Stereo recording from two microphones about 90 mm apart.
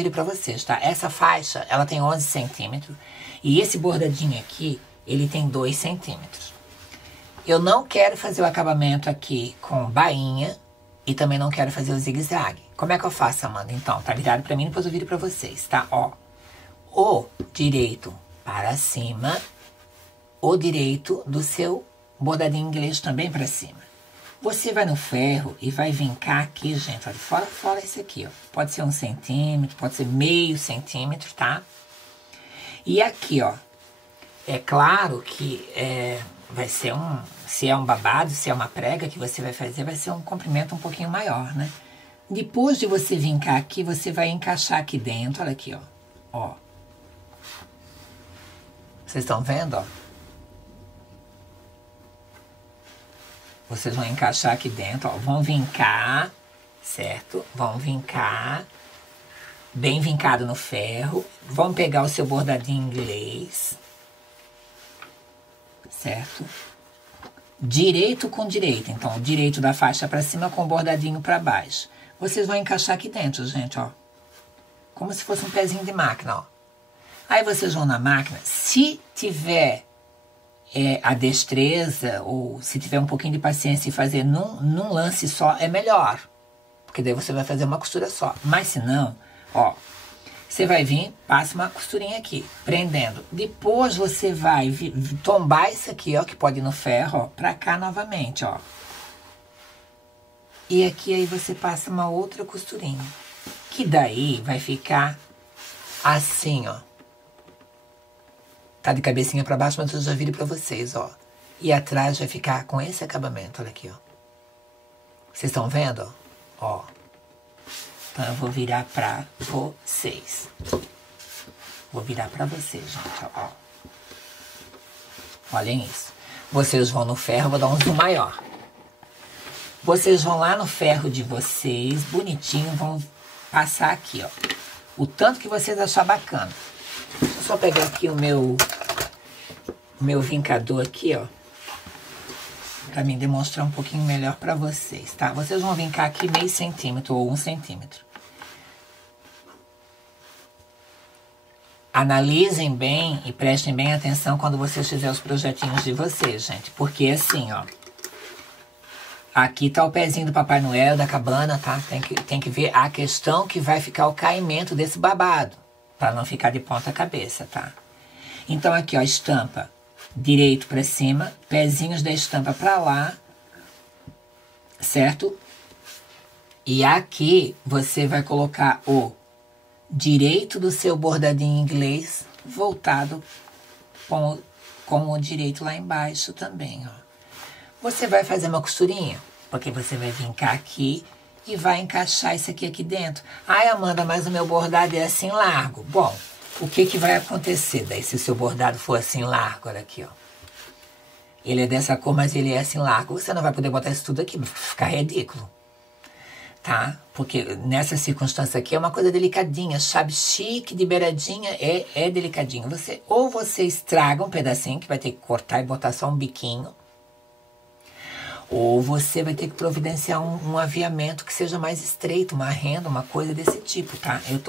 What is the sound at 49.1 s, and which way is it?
Speech, 5° right (ahead or behind).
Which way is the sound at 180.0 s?
5° right (ahead or behind).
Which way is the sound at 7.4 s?
5° right (ahead or behind).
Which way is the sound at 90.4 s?
5° right (ahead or behind).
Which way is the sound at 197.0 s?
Centre (ahead or behind).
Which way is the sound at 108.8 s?
5° right (ahead or behind).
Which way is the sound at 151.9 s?
5° right (ahead or behind).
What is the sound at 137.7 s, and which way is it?
Speech, 35° right (ahead or behind).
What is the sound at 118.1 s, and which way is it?
Speech, 10° right (ahead or behind).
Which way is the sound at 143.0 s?
5° right (ahead or behind).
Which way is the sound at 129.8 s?
5° right (ahead or behind).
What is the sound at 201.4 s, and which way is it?
Speech, 5° right (ahead or behind).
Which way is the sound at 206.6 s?
5° right (ahead or behind).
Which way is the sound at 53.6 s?
5° right (ahead or behind).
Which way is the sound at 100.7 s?
5° right (ahead or behind).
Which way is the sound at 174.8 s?
5° right (ahead or behind).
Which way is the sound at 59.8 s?
Centre (ahead or behind).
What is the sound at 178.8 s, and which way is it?
Speech, 25° right (ahead or behind).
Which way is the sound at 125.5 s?
5° right (ahead or behind).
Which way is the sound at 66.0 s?
5° right (ahead or behind).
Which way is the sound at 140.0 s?
5° right (ahead or behind).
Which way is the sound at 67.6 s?
5° right (ahead or behind).